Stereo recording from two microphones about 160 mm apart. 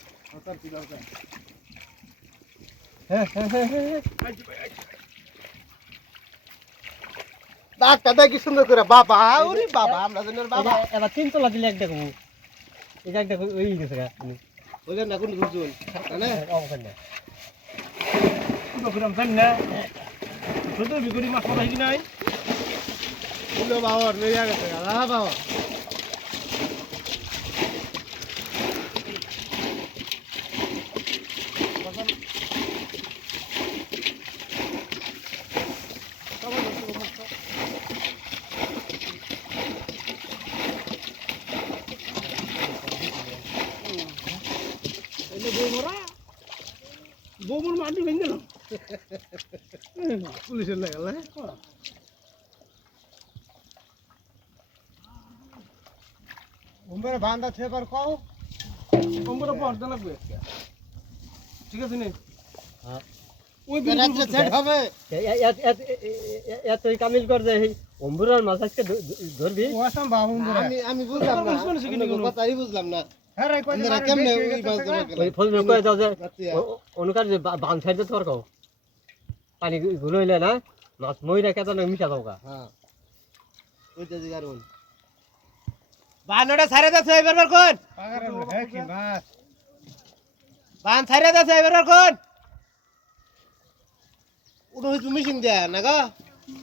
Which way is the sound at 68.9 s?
60° right (ahead or behind).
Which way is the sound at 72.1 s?
30° right (ahead or behind).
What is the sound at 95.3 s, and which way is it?
Speech, 55° right (ahead or behind).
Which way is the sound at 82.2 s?
35° right (ahead or behind).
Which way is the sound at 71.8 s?
45° right (ahead or behind).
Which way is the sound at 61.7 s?
45° right (ahead or behind).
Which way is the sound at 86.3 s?
45° right (ahead or behind).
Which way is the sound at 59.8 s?
25° right (ahead or behind).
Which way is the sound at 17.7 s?
60° right (ahead or behind).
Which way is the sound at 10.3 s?
35° right (ahead or behind).